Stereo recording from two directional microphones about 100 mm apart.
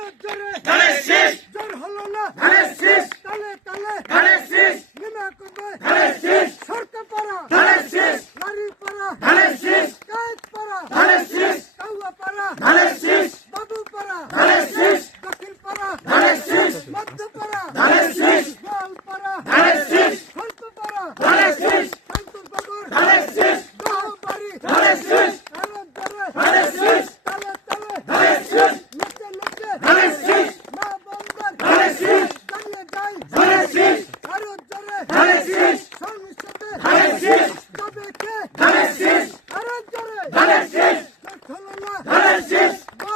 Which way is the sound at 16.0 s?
40° left (ahead or behind).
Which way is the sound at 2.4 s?
35° left (ahead or behind).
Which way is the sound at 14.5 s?
40° left (ahead or behind).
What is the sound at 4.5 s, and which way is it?
Battle cry, 30° left (ahead or behind).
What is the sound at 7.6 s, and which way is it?
Battle cry, 30° left (ahead or behind).